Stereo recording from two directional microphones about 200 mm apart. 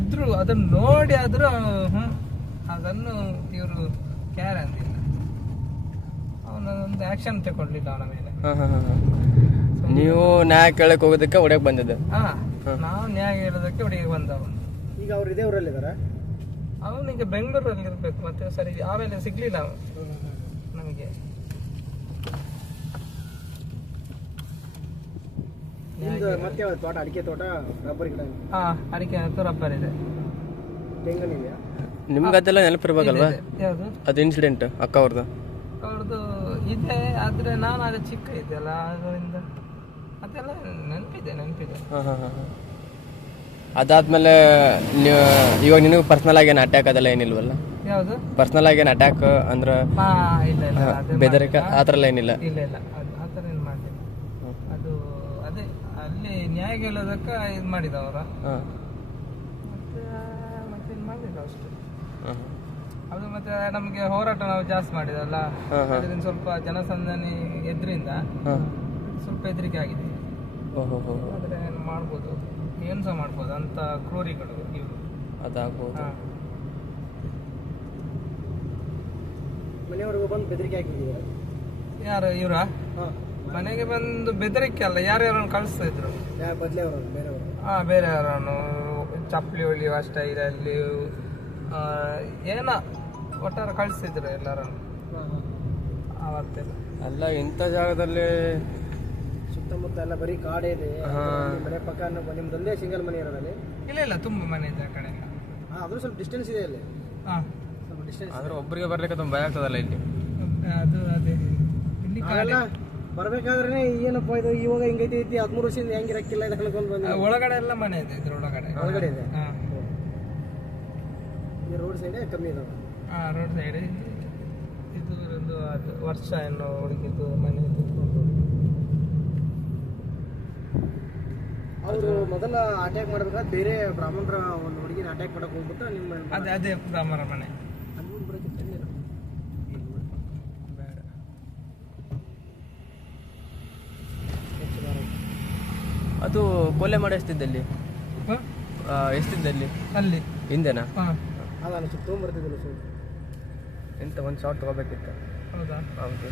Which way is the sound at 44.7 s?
35° left (ahead or behind).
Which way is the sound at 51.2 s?
45° left (ahead or behind).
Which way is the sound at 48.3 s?
40° left (ahead or behind).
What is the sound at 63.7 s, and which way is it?
Speech, centre (ahead or behind).